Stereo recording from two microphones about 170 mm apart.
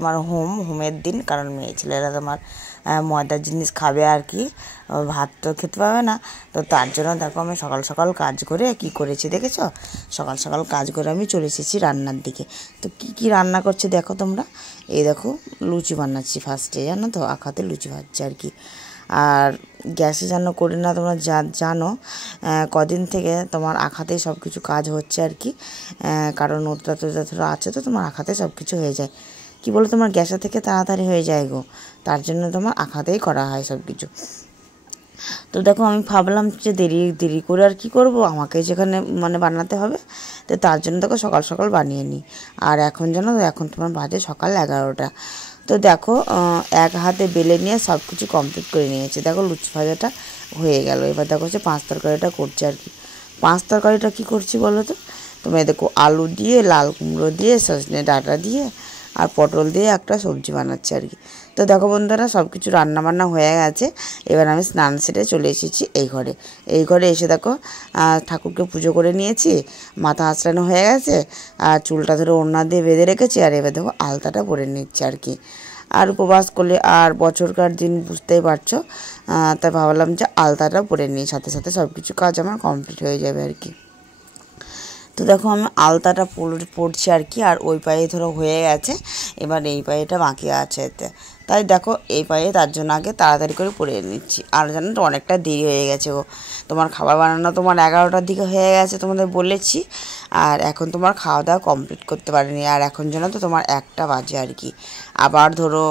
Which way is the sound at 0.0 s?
20° left (ahead or behind).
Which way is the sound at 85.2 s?
10° left (ahead or behind).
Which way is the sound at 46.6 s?
Centre (ahead or behind).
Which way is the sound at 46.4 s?
20° left (ahead or behind).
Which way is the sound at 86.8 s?
Centre (ahead or behind).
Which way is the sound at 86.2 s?
15° left (ahead or behind).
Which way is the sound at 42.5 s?
5° left (ahead or behind).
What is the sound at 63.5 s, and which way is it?
A woman's voice, 5° left (ahead or behind).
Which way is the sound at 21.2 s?
5° left (ahead or behind).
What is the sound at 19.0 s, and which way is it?
Speech, centre (ahead or behind).